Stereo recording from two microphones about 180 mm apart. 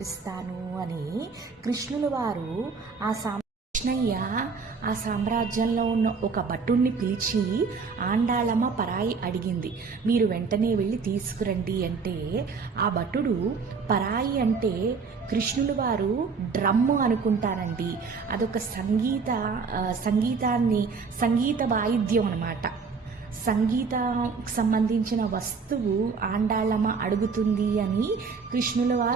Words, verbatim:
ఇస్తాను అని కృష్ణుల వారు ఆ సా కృష్ణయ్య ఆ సామ్రాజ్యంలో ఉన్న ఒక భటుణ్ణి పిలిచి ఆండాళమ్మ పరాయి అడిగింది, మీరు వెంటనే వెళ్ళి తీసుకురండి అంటే ఆ భటుడు పరాయి అంటే కృష్ణుల వారు డ్రమ్ము అనుకుంటారండి, అదొక సంగీత సంగీతాన్ని సంగీత వాయిద్యం అన్నమాట. సంగీతానికి సంబంధించిన వస్తువు ఆండాళమ్మ అడుగుతుంది అని కృష్ణుల వారు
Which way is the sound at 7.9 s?
50° right (ahead or behind).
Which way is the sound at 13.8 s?
55° right (ahead or behind).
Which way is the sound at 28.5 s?
55° right (ahead or behind).